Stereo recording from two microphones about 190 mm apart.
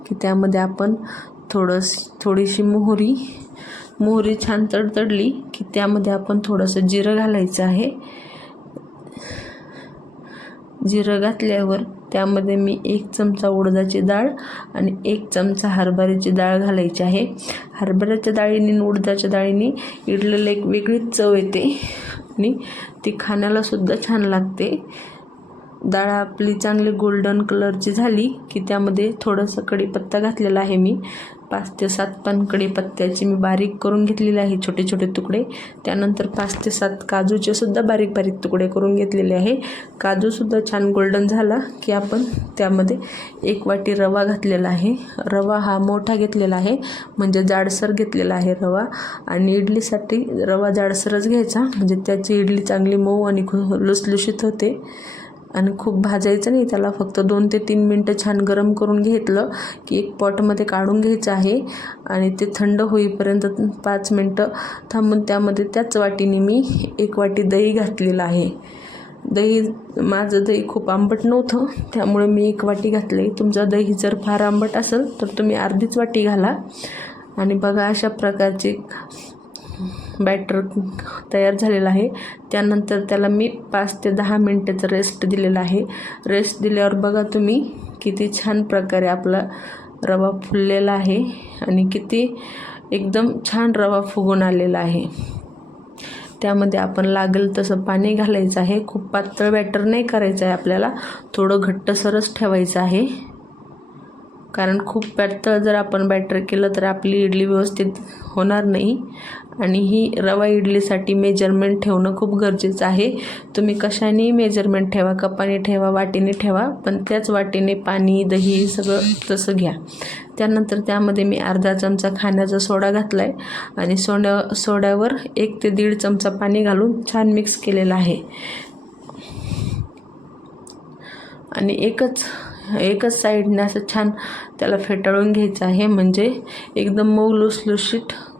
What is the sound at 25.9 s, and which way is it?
Speech, 15° left (ahead or behind).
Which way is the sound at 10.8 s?
10° left (ahead or behind).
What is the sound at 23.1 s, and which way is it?
Speech, 10° left (ahead or behind).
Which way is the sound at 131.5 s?
10° left (ahead or behind).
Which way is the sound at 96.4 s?
10° left (ahead or behind).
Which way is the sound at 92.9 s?
10° left (ahead or behind).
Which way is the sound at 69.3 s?
20° left (ahead or behind).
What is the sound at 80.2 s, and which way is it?
Speech, 10° left (ahead or behind).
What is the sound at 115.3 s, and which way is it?
A woman's voice, 5° left (ahead or behind).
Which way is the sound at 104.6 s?
5° left (ahead or behind).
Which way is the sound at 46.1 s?
30° left (ahead or behind).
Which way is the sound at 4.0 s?
Centre (ahead or behind).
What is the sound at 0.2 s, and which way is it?
Speech, 15° left (ahead or behind).